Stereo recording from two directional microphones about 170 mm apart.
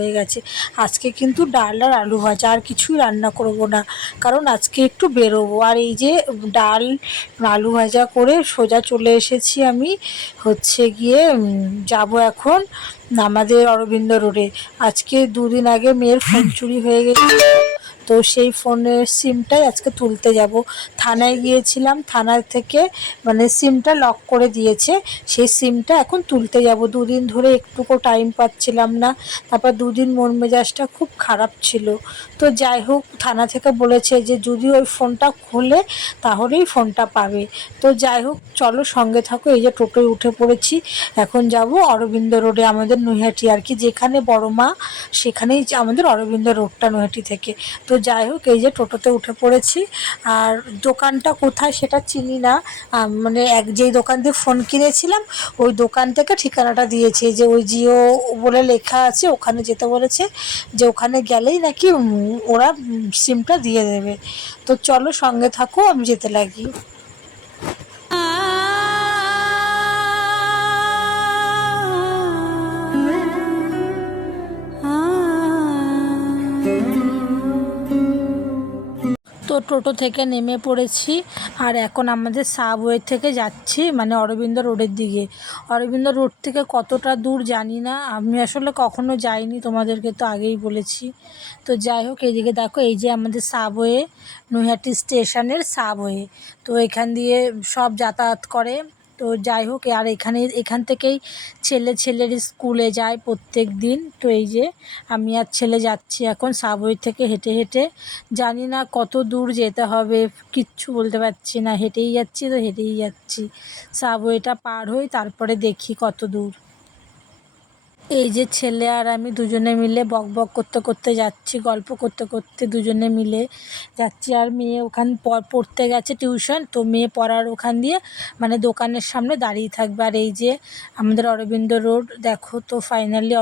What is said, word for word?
হয়ে গেছে। আজকে কিন্তু ডাল আর আলু ভাজা, আর কিছুই রান্না করব না, কারণ আজকে একটু বেরোবো। আর এই যে ডাল আলু ভাজা করে সোজা চলে এসেছি আমি হচ্ছে গিয়ে যাব এখন আমাদের অরবিন্দ রোডে। আজকে দুদিন আগে মেয়ের ফোন চুরি হয়ে গেছে, তো সেই ফোনের সিমটাই আজকে তুলতে যাব। থানায় গিয়েছিলাম, থানা থেকে মানে সিমটা লক করে দিয়েছে, সেই সিমটা এখন তুলতে যাব। দুদিন ধরে একটুকু টাইম পাচ্ছিলাম না, তারপর দুদিন মন মেজাজটা খুব খারাপ ছিল। তো যাই হোক, থানা থেকে বলেছে যে যদি ওই ফোনটা খোলে তাহলেই ফোনটা পাবে। তো যাই হোক, চলো সঙ্গে থাকো। এই যে টোটোয় উঠে পড়েছি, এখন যাব অরবিন্দ রোডে, আমাদের নৈহাটি আর কি, যেখানে বড় মা সেখানেই আমাদের অরবিন্দ রোডটা নৈহাটি থেকে। তো যাই হোক, এই যে টোটোতে উঠে পড়েছি। আর দোকানটা কোথায় সেটা চিনি না, মানে এক যেই দোকান দিয়ে ফোন কিনেছিলাম ওই দোকান থেকে ঠিকানাটা দিয়েছে, যে ওই জিও বলে লেখা আছে, ওখানে যেতে বলেছে, যে ওখানে গেলেই নাকি ওরা সিমটা দিয়ে দেবে। তো চলো সঙ্গে থাকো, আমি যেতে লাগি। তো টোটো থেকে নেমে পড়েছি, আর এখন আমাদের সাবওয়ে থেকে যাচ্ছি মানে অরবিন্দ রোডের দিকে। অরবিন্দ রোড থেকে কতটা দূর জানি না, আমি আসলে কখনো যাইনি, তোমাদেরকে তো আগেই বলেছি। তো যাই হোক, এইদিকে দেখো, এই যে আমাদের সাবওয়ে, নৈহাটি স্টেশনের সাবওয়ে। তো এখান দিয়ে সব যাতায়াত করে। তো যাই হোক, আর এখানে এখান থেকেই ছেলে ছেলের স্কুলে যায় প্রত্যেক দিন। তো এই যে আমি আর ছেলে যাচ্ছি এখন সাবওয়ে থেকে হেঁটে হেঁটে, জানি না কত দূর যেতে হবে, কিচ্ছু বলতে পারছি না, হেঁটেই যাচ্ছি তো হেঁটেই যাচ্ছি। সাবওয়েটা পার হই, তারপরে দেখি কত দূর। এই যে ছেলে আর আমি দুজনে মিলে বক বক করতে করতে যাচ্ছি, গল্প করতে করতে দুজনে মিলে যাচ্ছি। আর মেয়ে ওখান পড়তে গেছে টিউশন, তো মেয়ে পড়ার ওখান দিয়ে মানে দোকানের সামনে দাঁড়িয়ে থাকবে। আর এই যে আমাদের অরবিন্দ রোড দেখো, তো ফাইনালি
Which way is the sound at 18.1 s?
25° left (ahead or behind).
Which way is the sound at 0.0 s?
30° left (ahead or behind).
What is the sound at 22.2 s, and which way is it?
Speech, 25° left (ahead or behind).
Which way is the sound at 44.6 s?
25° left (ahead or behind).